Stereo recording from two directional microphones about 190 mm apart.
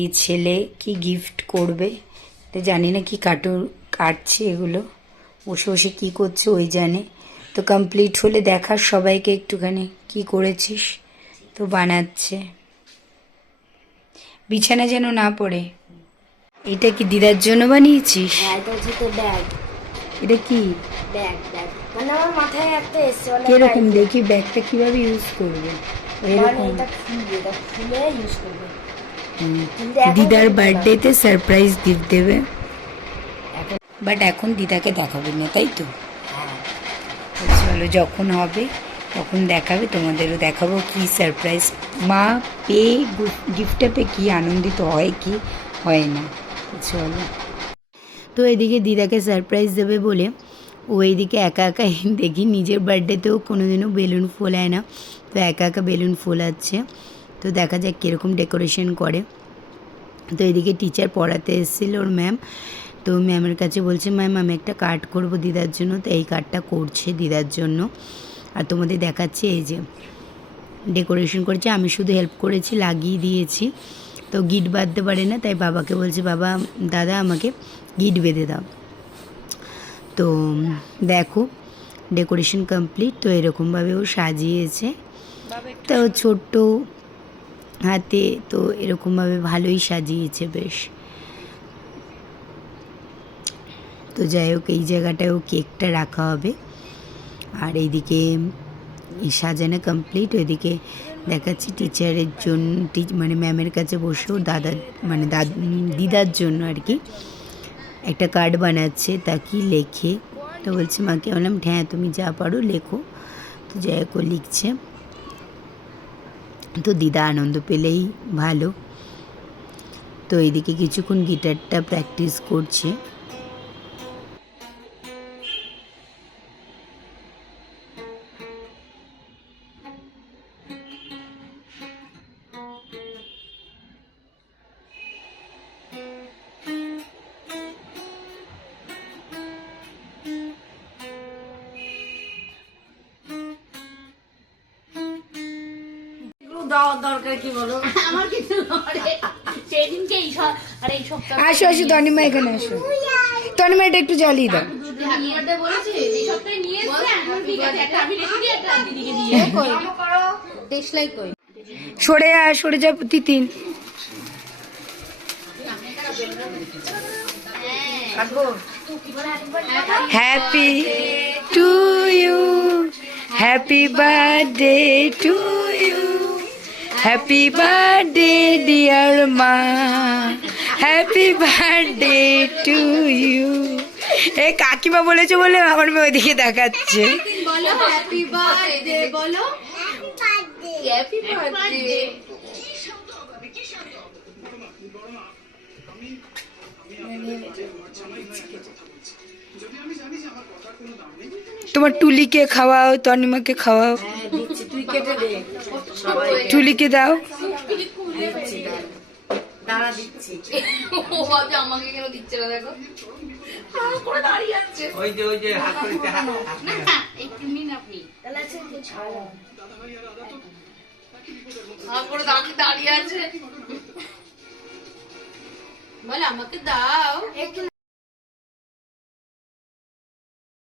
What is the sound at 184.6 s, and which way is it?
Speech, centre (ahead or behind).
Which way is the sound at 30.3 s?
70° left (ahead or behind).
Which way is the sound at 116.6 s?
10° left (ahead or behind).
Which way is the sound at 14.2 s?
5° right (ahead or behind).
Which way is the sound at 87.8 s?
10° left (ahead or behind).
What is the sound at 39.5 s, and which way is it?
Speech, 5° right (ahead or behind).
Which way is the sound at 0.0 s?
10° right (ahead or behind).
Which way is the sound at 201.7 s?
Centre (ahead or behind).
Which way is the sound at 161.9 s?
15° right (ahead or behind).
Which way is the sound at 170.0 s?
Centre (ahead or behind).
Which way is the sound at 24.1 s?
60° left (ahead or behind).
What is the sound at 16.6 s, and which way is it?
Speech, 15° left (ahead or behind).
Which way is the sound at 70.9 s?
10° left (ahead or behind).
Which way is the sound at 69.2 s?
10° left (ahead or behind).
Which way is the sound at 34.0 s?
15° right (ahead or behind).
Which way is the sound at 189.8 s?
Centre (ahead or behind).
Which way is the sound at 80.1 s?
10° left (ahead or behind).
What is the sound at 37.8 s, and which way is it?
Speech, 5° right (ahead or behind).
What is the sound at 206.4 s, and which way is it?
Speech, centre (ahead or behind).